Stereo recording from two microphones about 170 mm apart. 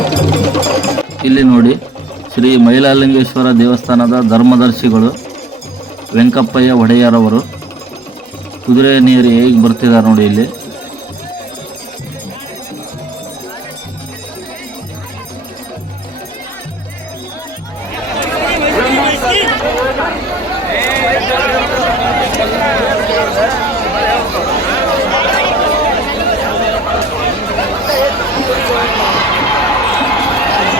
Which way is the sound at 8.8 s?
20° right (ahead or behind).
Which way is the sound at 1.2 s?
20° right (ahead or behind).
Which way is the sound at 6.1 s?
20° right (ahead or behind).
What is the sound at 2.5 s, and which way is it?
A man's voice, 20° right (ahead or behind).